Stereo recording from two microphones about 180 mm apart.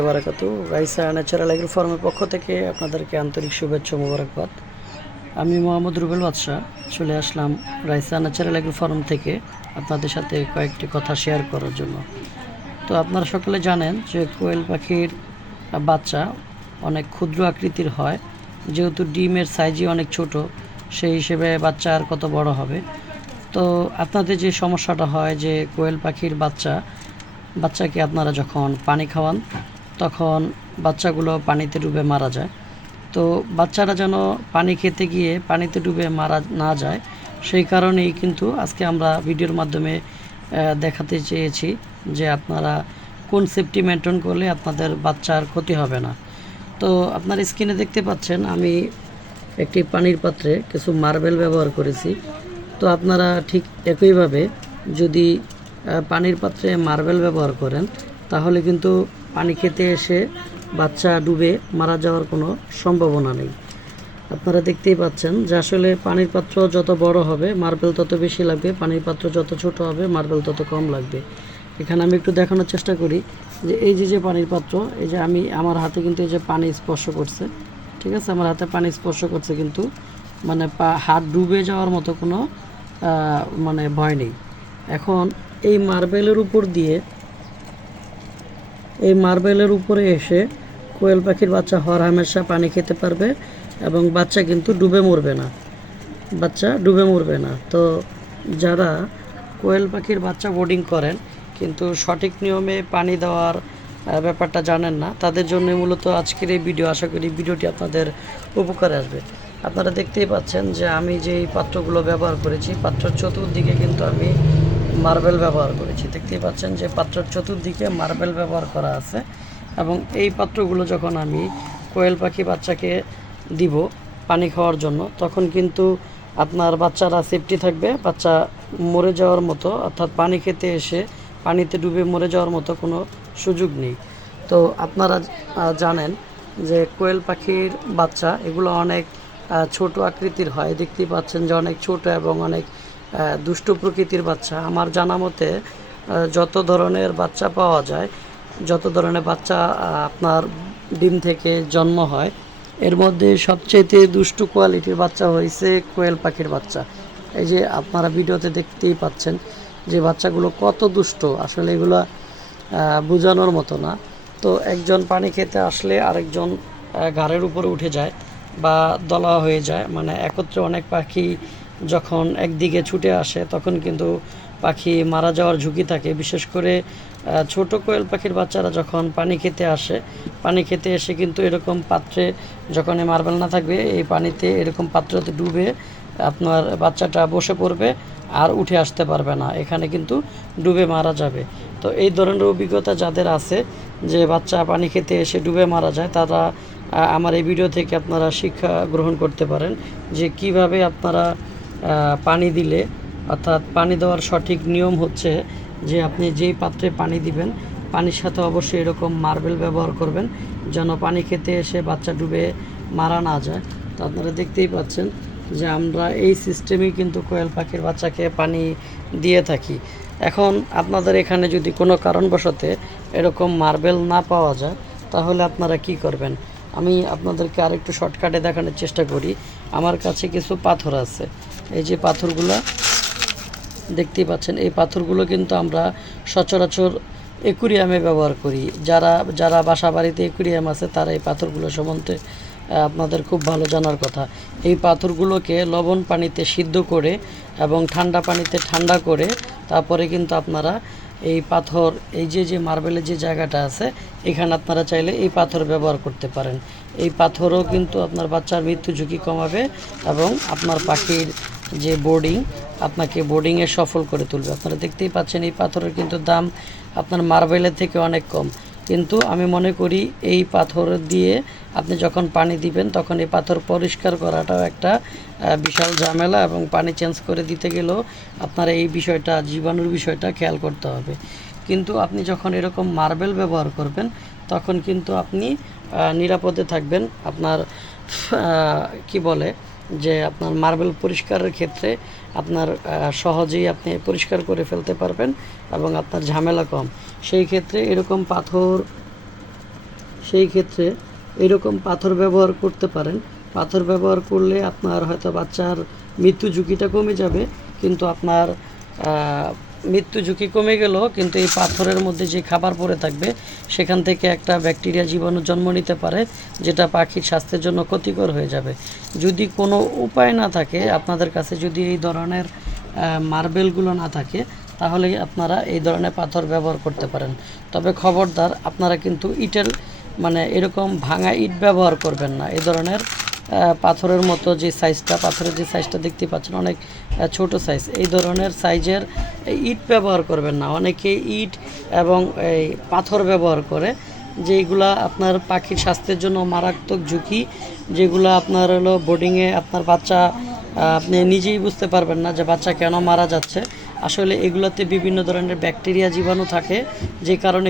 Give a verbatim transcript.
বারাকাতু guys, natural agro ফার্মের পক্ষ থেকে আপনাদেরকে আন্তরিক শুভেচ্ছা মোবারকবাদ। আমি মোহাম্মদ রুবেল বাদশাহ চলে আসলাম রাইসা ন্যাচারাল এগ্রো ফার্ম থেকে আপনাদের সাথে কয়েকটি কথা শেয়ার করার জন্য। তো আপনারা সকলে জানেন যে কোয়েল পাখির বাচ্চা অনেক ক্ষুদ্র আকৃতির হয়, যেহেতু ডিমের সাইজই অনেক ছোট, সেই হিসেবে বাচ্চা আর কত বড় হবে। তো আপনাদের যে সমস্যাটা হয় যে কোয়েল পাখির বাচ্চা বাচ্চাকে আপনারা যখন পানি খাওয়ান তখন বাচ্চাগুলো পানিতে ডুবে মারা যায়। তো বাচ্চারা যেন পানি খেতে গিয়ে পানিতে ডুবে মারা না যায়, সেই কারণেই কিন্তু আজকে আমরা ভিডিওর মাধ্যমে দেখাতে চেয়েছি যে আপনারা কোন সেফটি মেনটেন করলে আপনাদের বাচ্চার ক্ষতি হবে না। তো আপনার স্ক্রিনে দেখতে পাচ্ছেন আমি একটি পানির পাত্রে কিছু মার্বেল ব্যবহার করেছি। তো আপনারা ঠিক একইভাবে যদি পানির পাত্রে মার্বেল ব্যবহার করেন তাহলে কিন্তু পানি খেতে এসে বাচ্চা ডুবে মারা যাওয়ার কোনো সম্ভাবনা নেই। আপনারা দেখতেই পাচ্ছেন যে আসলে পানির পাত্র যত বড় হবে মার্বেল তত বেশি লাগবে, পানির পাত্র যত ছোট হবে মার্বেল তত কম লাগবে। এখানে আমি একটু দেখানোর চেষ্টা করি যে এই যে যে পানির পাত্র, এই যে আমি আমার হাতে কিন্তু এই যে পানি স্পর্শ করছে, ঠিক আছে, আমার হাতে পানি স্পর্শ করছে, কিন্তু মানে হাত ডুবে যাওয়ার মতো কোনো মানে ভয় নেই। এখন এই মার্বেলের উপর দিয়ে এই মার্বেলের উপরে এসে কোয়েল পাখির বাচ্চা হর হামেশা পানি খেতে পারবে এবং বাচ্চা কিন্তু ডুবে মরবে না, বাচ্চা ডুবে মরবে না। তো যারা কোয়েল পাখির বাচ্চা বোর্ডিং করেন কিন্তু সঠিক নিয়মে পানি দেওয়ার ব্যাপারটা জানেন না, তাদের জন্য মূলত আজকের এই ভিডিও। আশা করি ভিডিওটি আপনাদের উপকারে আসবে। আপনারা দেখতেই পাচ্ছেন যে আমি যেই পাত্রগুলো ব্যবহার করেছি, পাত্রের চতুর্দিকে কিন্তু আমি মার্বেল ব্যবহার করেছি। দেখতেই পাচ্ছেন যে পাত্রের চতুর্দিকে মার্বেল ব্যবহার করা আছে এবং এই পাত্রগুলো যখন আমি কোয়েল পাখি বাচ্চাকে দিব পানি খাওয়ার জন্য তখন কিন্তু আপনার বাচ্চারা সেফটি থাকবে, বাচ্চা মরে যাওয়ার মতো অর্থাৎ পানি খেতে এসে পানিতে ডুবে মরে যাওয়ার মতো কোনো সুযোগ নেই। তো আপনারা জানেন যে কোয়েল পাখির বাচ্চা এগুলো অনেক ছোট আকৃতির হয়, দেখতেই পাচ্ছেন যে অনেক ছোট এবং অনেক দুষ্ট প্রকৃতির বাচ্চা। আমার জানা মতে যত ধরনের বাচ্চা পাওয়া যায়, যত ধরনের বাচ্চা আপনার ডিম থেকে জন্ম হয়, এর মধ্যে সবচেয়ে দুষ্টু কোয়ালিটির বাচ্চা হয়েছে কোয়েল পাখির বাচ্চা। এই যে আপনারা ভিডিওতে দেখতেই পাচ্ছেন যে বাচ্চাগুলো কত দুষ্ট, আসলে এগুলো বোঝানোর মতো না। তো একজন পানি খেতে আসলে আরেকজন ঘাড়ের উপরে উঠে যায় বা দলা হয়ে যায়, মানে একত্রে অনেক পাখি যখন একদিকে ছুটে আসে তখন কিন্তু পাখি মারা যাওয়ার ঝুঁকি থাকে। বিশেষ করে ছোট কোয়েল পাখির বাচ্চারা যখন পানি খেতে আসে, পানি খেতে এসে কিন্তু এরকম পাত্রে যখন এই মার্বেল না থাকবে এই পানিতে এরকম পাত্রতে ডুবে আপনার বাচ্চাটা বসে পড়বে আর উঠে আসতে পারবে না, এখানে কিন্তু ডুবে মারা যাবে। তো এই ধরনের অভিজ্ঞতা যাদের আছে যে বাচ্চা পানি খেতে এসে ডুবে মারা যায়, তারা আমার এই ভিডিও থেকে আপনারা শিক্ষা গ্রহণ করতে পারেন যে কিভাবে আপনারা পানি দিলে, অর্থাৎ পানি দেওয়ার সঠিক নিয়ম হচ্ছে যে আপনি যেই পাত্রে পানি দিবেন পানির সাথে অবশ্যই এরকম মার্বেল ব্যবহার করবেন যেন পানি খেতে এসে বাচ্চা ডুবে মারা না যায়। তো আপনারা দেখতেই পাচ্ছেন যে আমরা এই সিস্টেমেই কিন্তু কোয়েল পাখির বাচ্চাকে পানি দিয়ে থাকি। এখন আপনাদের এখানে যদি কোনো কারণবশত এরকম মার্বেল না পাওয়া যায় তাহলে আপনারা কি করবেন, আমি আপনাদেরকে আরেকটু শর্টকাটে দেখানোর চেষ্টা করি। আমার কাছে কিছু পাথর আছে, এই যে পাথরগুলো দেখতেই পাচ্ছেন, এই পাথরগুলো কিন্তু আমরা সচরাচর অ্যাকুরিয়ামে ব্যবহার করি। যারা যারা বাসা বাড়িতে অ্যাকুরিয়াম আছে তারা এই পাথরগুলো সম্বন্ধে আপনাদের খুব ভালো জানার কথা। এই পাথরগুলোকে লবণ পানিতে সিদ্ধ করে এবং ঠান্ডা পানিতে ঠান্ডা করে তারপরে কিন্তু আপনারা এই পাথর, এই যে যে মার্বেলের যে জায়গাটা আছে এখানে আপনারা চাইলে এই পাথর ব্যবহার করতে পারেন। এই পাথরও কিন্তু আপনার বাচ্চার মৃত্যু ঝুঁকি কমাবে এবং আপনার পাখির যে বোর্ডিং, আপনাকে বোর্ডিংয়ে সফল করে তুলবে। আপনারা দেখতেই পাচ্ছেন এই পাথরের কিন্তু দাম আপনার মার্বেলের থেকে অনেক কম, কিন্তু আমি মনে করি এই পাথর দিয়ে আপনি যখন পানি দিবেন তখন এই পাথর পরিষ্কার করাটাও একটা বিশাল ঝামেলা এবং পানি চেঞ্জ করে দিতে গেলেও আপনারা এই বিষয়টা, জীবাণুর বিষয়টা খেয়াল করতে হবে। কিন্তু আপনি যখন এরকম মার্বেল ব্যবহার করবেন তখন কিন্তু আপনি নিরাপদে থাকবেন। আপনার কি বলে যে আপনার মার্বেল পরিষ্কারের ক্ষেত্রে আপনার সহজেই আপনি পরিষ্কার করে ফেলতে পারবেন এবং আপনার ঝামেলা কম। সেই ক্ষেত্রে এরকম পাথর সেই ক্ষেত্রে এরকম পাথর ব্যবহার করতে পারেন। পাথর ব্যবহার করলে আপনার হয়তো বাচ্চার মৃত্যু ঝুঁকিটা কমে যাবে, কিন্তু আপনার মৃত্যু ঝুঁকি কমে গেলেও কিন্তু এই পাথরের মধ্যে যে খাবার পড়ে থাকবে সেখান থেকে একটা ব্যাকটেরিয়া জীবাণু জন্ম নিতে পারে, যেটা পাখির স্বাস্থ্যের জন্য ক্ষতিকর হয়ে যাবে। যদি কোনো উপায় না থাকে আপনাদের কাছে, যদি এই ধরনের মার্বেলগুলো না থাকে তাহলে আপনারা এই ধরনের পাথর ব্যবহার করতে পারেন। তবে খবরদার আপনারা কিন্তু ইটের মানে এরকম ভাঙা ইট ব্যবহার করবেন না। এই ধরনের পাথরের মতো যে সাইজটা, পাথরের যে সাইজটা দেখতে পাচ্ছেন অনেক ছোট সাইজ, এই ধরনের সাইজের ইট ব্যবহার করবেন না। অনেকে ইট এবং এই পাথর ব্যবহার করে যেগুলা আপনার পাখির স্বাস্থ্যের জন্য মারাত্মক ঝুঁকি, যেগুলো আপনার হলো বোর্ডিংয়ে আপনার বাচ্চা আপনি নিজেই বুঝতে পারবেন না যে বাচ্চা কেন মারা যাচ্ছে। আসলে এগুলোতে বিভিন্ন ধরনের ব্যাকটেরিয়া জীবাণু থাকে, যে কারণে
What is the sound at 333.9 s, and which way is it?
A man's voice, centre (ahead or behind).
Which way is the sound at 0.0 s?
15° right (ahead or behind).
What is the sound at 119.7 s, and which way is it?
Speech, 5° right (ahead or behind).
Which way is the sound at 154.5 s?
20° right (ahead or behind).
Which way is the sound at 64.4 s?
15° left (ahead or behind).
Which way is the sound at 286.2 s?
5° right (ahead or behind).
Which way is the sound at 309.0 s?
5° right (ahead or behind).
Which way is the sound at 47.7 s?
5° right (ahead or behind).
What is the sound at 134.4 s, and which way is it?
Speech, 20° right (ahead or behind).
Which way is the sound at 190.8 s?
Centre (ahead or behind).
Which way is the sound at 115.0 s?
20° right (ahead or behind).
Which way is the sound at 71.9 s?
Centre (ahead or behind).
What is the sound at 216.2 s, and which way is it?
Speech, 10° left (ahead or behind).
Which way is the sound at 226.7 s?
20° right (ahead or behind).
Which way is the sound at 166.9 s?
5° right (ahead or behind).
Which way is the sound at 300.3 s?
20° left (ahead or behind).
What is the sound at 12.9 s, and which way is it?
Speech, 5° right (ahead or behind).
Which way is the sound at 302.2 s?
15° left (ahead or behind).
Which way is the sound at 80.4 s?
10° right (ahead or behind).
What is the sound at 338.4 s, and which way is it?
A man's voice, 5° right (ahead or behind).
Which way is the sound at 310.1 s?
10° right (ahead or behind).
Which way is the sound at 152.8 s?
50° right (ahead or behind).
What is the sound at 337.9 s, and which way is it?
Speech, 15° left (ahead or behind).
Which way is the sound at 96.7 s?
10° right (ahead or behind).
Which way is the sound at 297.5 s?
20° left (ahead or behind).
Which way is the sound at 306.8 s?
5° left (ahead or behind).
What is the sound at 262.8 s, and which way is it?
Speech, 5° right (ahead or behind).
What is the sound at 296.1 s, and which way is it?
Speech, centre (ahead or behind).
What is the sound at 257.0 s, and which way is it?
Speech, 5° right (ahead or behind).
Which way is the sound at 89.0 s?
10° right (ahead or behind).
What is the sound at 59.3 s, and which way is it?
Speech, 10° left (ahead or behind).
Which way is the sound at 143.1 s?
20° right (ahead or behind).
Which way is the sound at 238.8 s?
Centre (ahead or behind).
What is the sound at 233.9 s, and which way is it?
Speech, centre (ahead or behind).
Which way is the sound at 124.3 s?
Centre (ahead or behind).